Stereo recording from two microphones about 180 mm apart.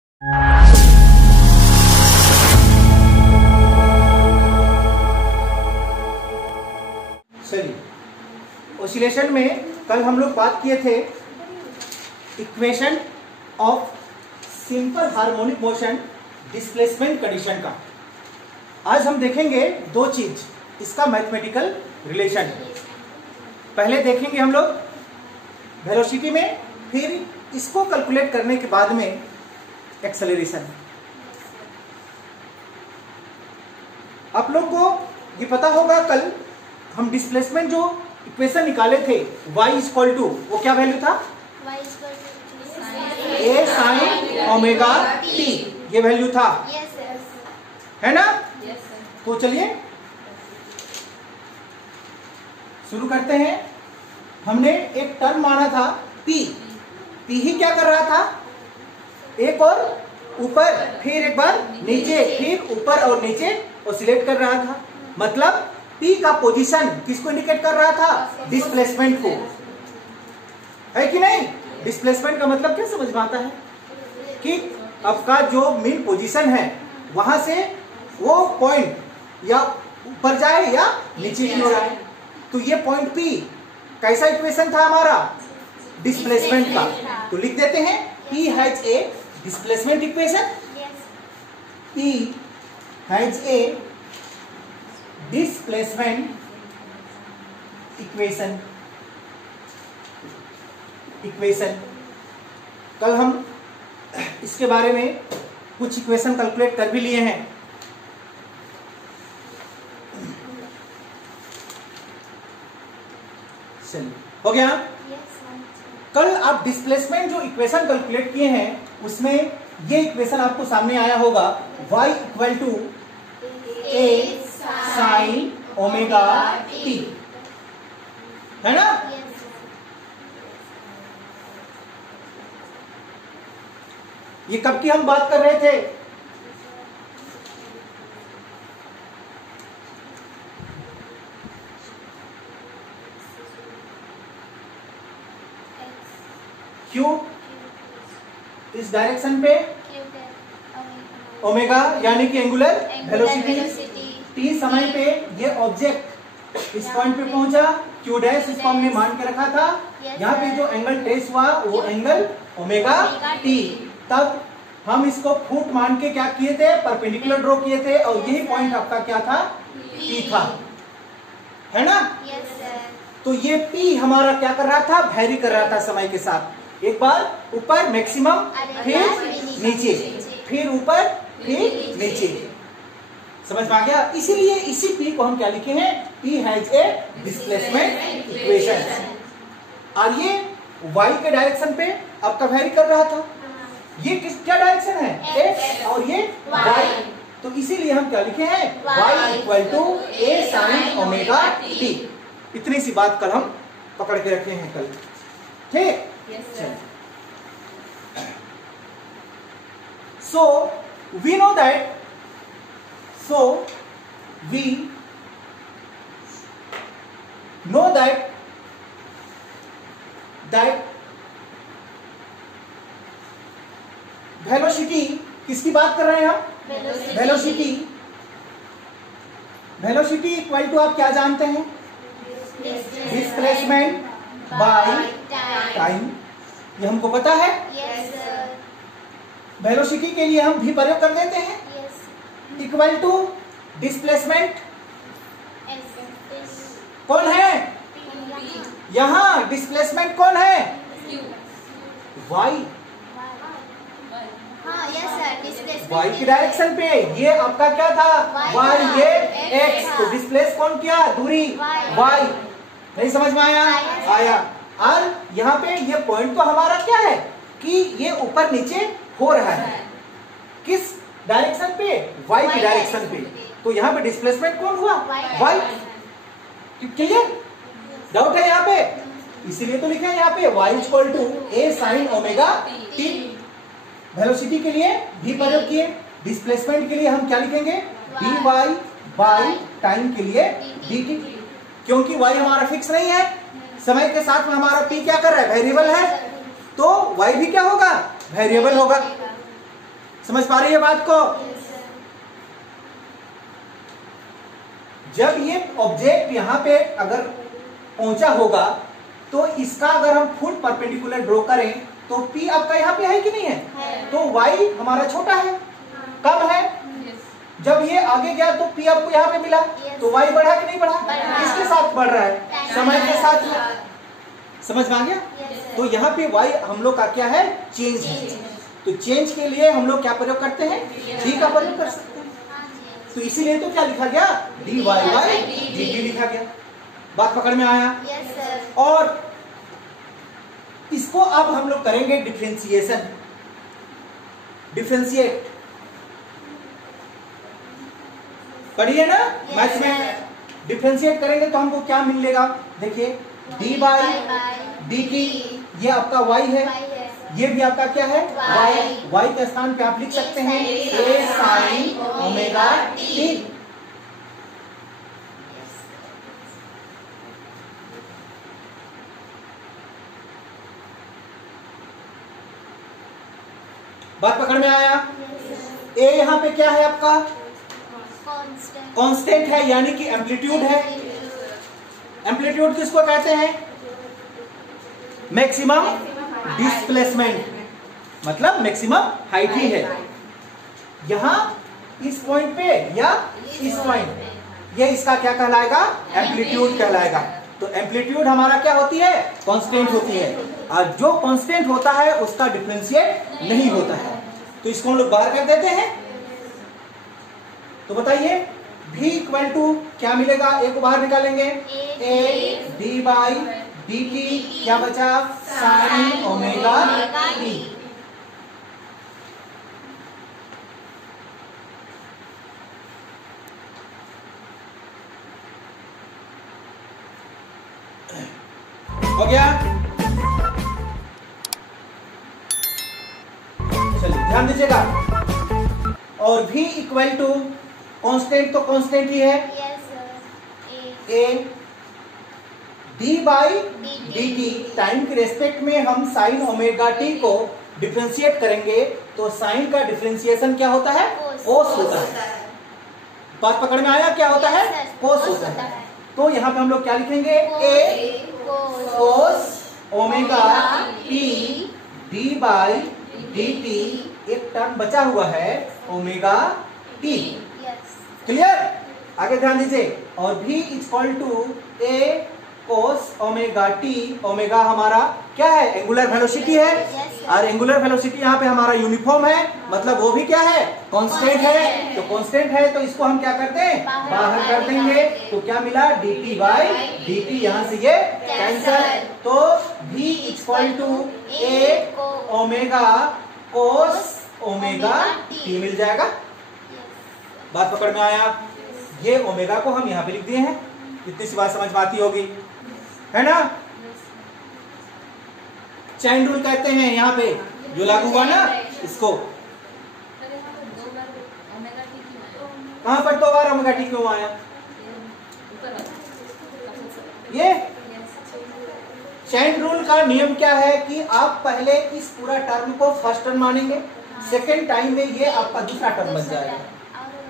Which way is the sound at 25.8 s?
20° left (ahead or behind).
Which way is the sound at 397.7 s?
20° left (ahead or behind).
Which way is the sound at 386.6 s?
20° left (ahead or behind).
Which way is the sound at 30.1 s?
10° left (ahead or behind).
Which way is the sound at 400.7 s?
10° left (ahead or behind).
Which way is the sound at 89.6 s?
35° left (ahead or behind).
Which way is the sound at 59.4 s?
10° left (ahead or behind).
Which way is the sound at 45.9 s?
5° left (ahead or behind).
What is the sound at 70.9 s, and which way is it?
A man's voice, 20° left (ahead or behind).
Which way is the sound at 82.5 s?
20° left (ahead or behind).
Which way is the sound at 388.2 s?
5° left (ahead or behind).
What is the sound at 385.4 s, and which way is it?
Speech, 10° left (ahead or behind).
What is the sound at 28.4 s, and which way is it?
Speech, 20° left (ahead or behind).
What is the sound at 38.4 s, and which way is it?
Speech, 5° right (ahead or behind).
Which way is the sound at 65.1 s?
10° left (ahead or behind).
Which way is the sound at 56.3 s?
35° left (ahead or behind).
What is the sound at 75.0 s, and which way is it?
A woman's voice, 10° left (ahead or behind).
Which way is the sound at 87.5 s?
25° left (ahead or behind).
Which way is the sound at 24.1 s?
5° left (ahead or behind).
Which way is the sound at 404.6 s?
35° left (ahead or behind).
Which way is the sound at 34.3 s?
10° left (ahead or behind).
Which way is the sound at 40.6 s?
10° left (ahead or behind).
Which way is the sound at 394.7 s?
15° left (ahead or behind).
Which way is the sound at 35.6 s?
20° left (ahead or behind).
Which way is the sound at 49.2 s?
25° left (ahead or behind).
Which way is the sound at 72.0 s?
15° left (ahead or behind).